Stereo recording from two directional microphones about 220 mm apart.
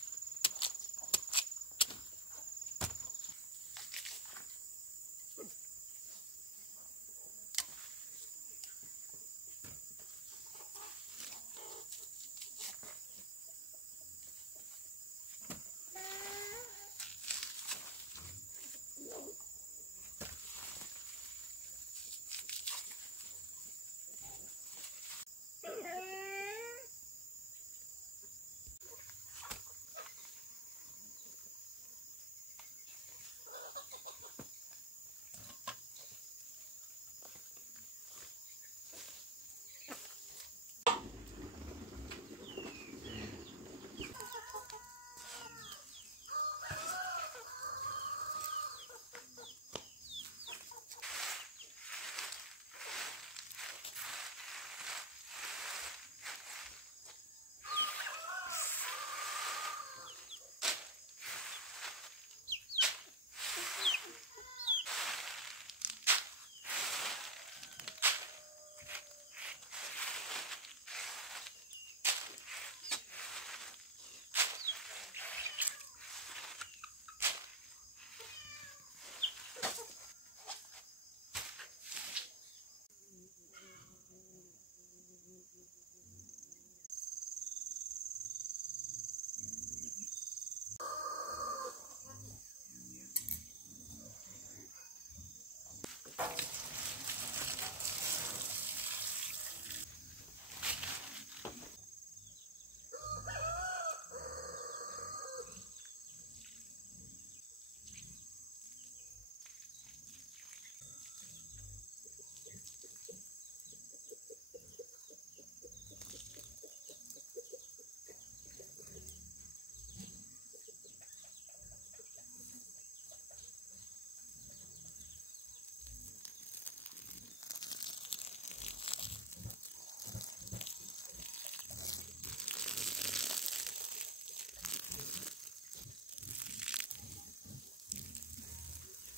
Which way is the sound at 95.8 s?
5° right (ahead or behind).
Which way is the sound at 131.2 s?
5° left (ahead or behind).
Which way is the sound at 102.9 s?
45° right (ahead or behind).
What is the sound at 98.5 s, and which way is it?
Water, 10° right (ahead or behind).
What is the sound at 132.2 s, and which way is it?
Crumpling, 5° left (ahead or behind).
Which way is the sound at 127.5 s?
20° left (ahead or behind).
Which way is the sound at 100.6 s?
5° right (ahead or behind).